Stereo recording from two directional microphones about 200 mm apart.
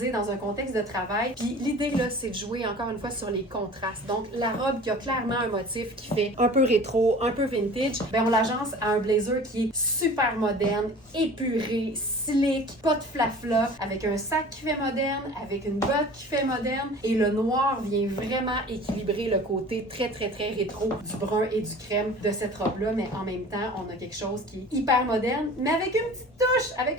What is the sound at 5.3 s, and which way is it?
Speech, 25° right (ahead or behind).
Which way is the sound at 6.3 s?
35° right (ahead or behind).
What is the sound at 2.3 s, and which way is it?
Speech, 25° right (ahead or behind).